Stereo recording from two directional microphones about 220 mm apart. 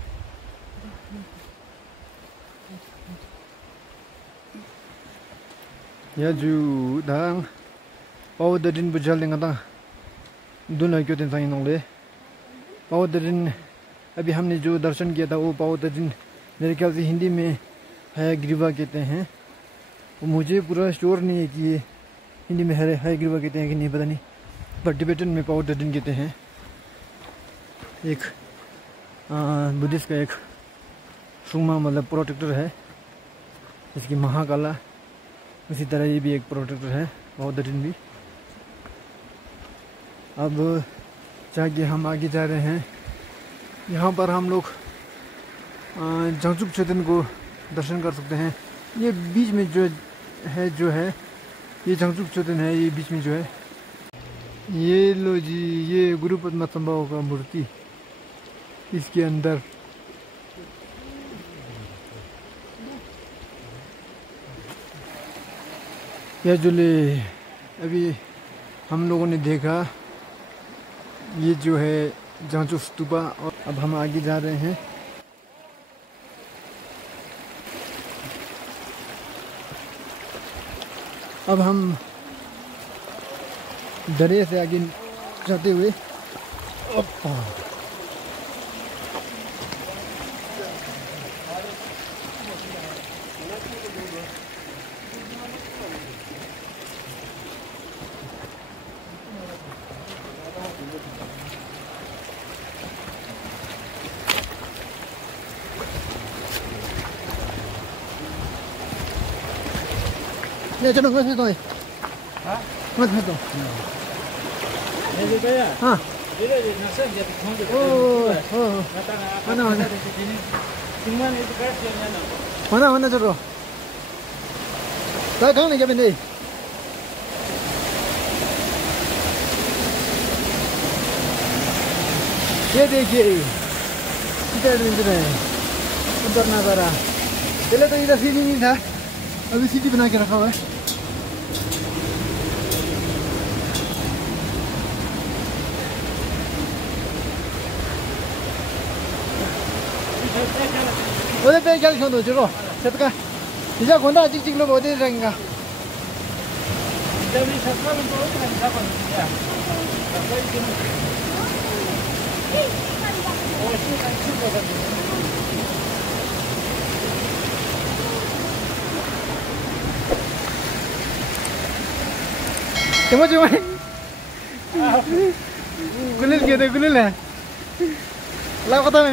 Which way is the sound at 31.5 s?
5° right (ahead or behind).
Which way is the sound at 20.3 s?
10° right (ahead or behind).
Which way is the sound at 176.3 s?
Centre (ahead or behind).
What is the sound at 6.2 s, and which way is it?
Speech, 5° right (ahead or behind).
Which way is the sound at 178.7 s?
Centre (ahead or behind).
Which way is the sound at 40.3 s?
15° right (ahead or behind).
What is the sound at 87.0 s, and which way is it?
Speech, 25° right (ahead or behind).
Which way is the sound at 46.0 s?
Centre (ahead or behind).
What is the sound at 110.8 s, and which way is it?
Speech, 30° right (ahead or behind).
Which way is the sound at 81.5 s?
25° right (ahead or behind).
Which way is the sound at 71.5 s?
Centre (ahead or behind).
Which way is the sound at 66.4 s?
5° right (ahead or behind).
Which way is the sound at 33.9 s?
10° right (ahead or behind).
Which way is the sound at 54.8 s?
5° right (ahead or behind).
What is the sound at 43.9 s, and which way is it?
Speech, 5° right (ahead or behind).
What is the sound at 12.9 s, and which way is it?
Speech, 5° right (ahead or behind).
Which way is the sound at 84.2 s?
25° right (ahead or behind).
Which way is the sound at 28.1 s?
Centre (ahead or behind).